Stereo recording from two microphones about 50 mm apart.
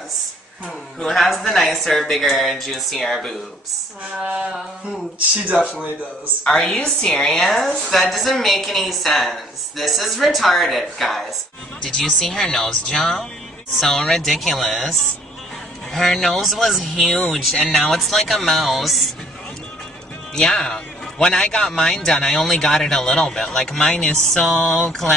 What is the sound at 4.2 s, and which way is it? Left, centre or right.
Mantra, centre.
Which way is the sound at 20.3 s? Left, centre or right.
Centre.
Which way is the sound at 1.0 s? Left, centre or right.
Centre.